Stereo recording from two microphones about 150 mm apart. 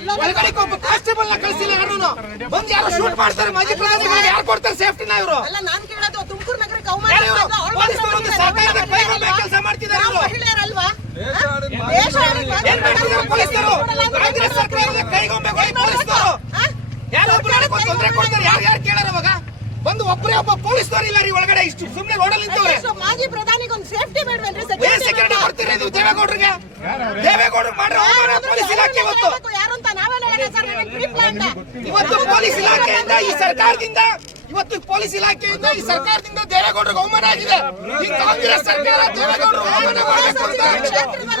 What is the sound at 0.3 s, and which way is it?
Speech, 40° right (ahead or behind).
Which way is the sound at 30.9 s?
35° right (ahead or behind).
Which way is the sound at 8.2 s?
45° right (ahead or behind).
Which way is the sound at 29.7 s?
30° right (ahead or behind).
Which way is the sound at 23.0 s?
35° right (ahead or behind).